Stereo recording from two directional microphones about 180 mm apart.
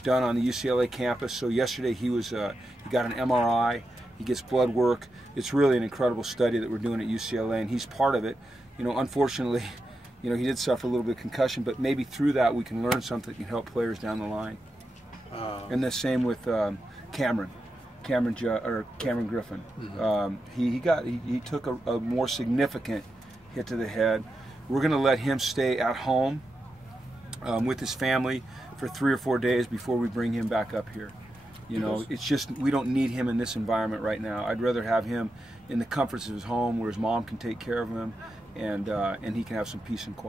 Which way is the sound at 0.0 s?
Centre (ahead or behind).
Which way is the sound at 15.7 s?
Centre (ahead or behind).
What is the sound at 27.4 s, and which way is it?
Speech, 5° right (ahead or behind).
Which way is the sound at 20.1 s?
Centre (ahead or behind).